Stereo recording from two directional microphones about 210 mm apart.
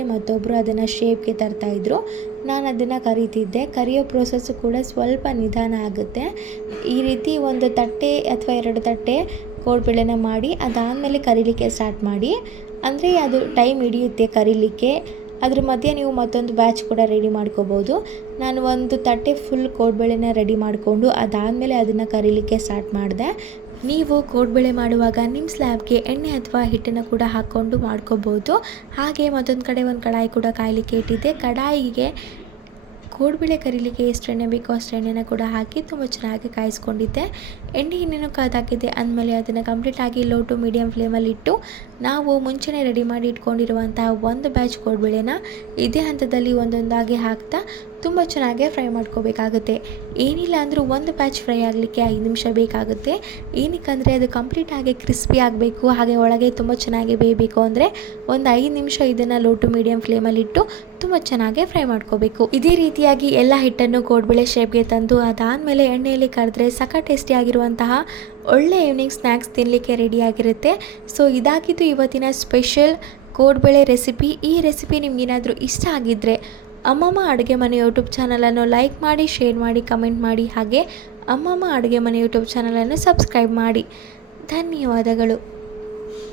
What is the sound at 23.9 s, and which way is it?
A woman's voice, 45° right (ahead or behind).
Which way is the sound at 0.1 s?
35° right (ahead or behind).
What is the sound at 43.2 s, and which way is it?
A woman's voice, 50° right (ahead or behind).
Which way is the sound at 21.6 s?
35° right (ahead or behind).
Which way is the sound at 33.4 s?
50° right (ahead or behind).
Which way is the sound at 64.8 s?
50° right (ahead or behind).